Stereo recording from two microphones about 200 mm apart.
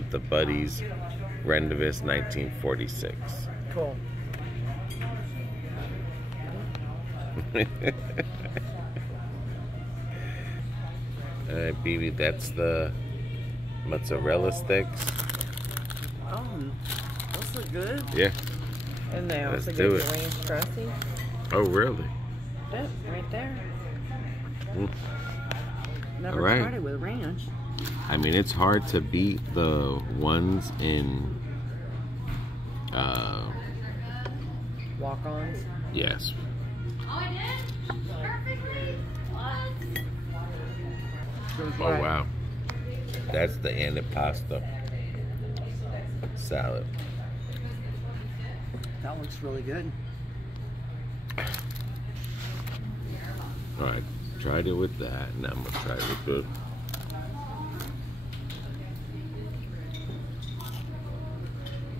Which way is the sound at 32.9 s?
20° left (ahead or behind).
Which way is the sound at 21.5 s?
15° right (ahead or behind).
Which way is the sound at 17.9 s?
10° right (ahead or behind).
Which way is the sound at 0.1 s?
10° right (ahead or behind).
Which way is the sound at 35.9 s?
20° left (ahead or behind).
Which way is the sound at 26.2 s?
10° left (ahead or behind).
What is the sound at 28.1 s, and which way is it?
Speech, 20° left (ahead or behind).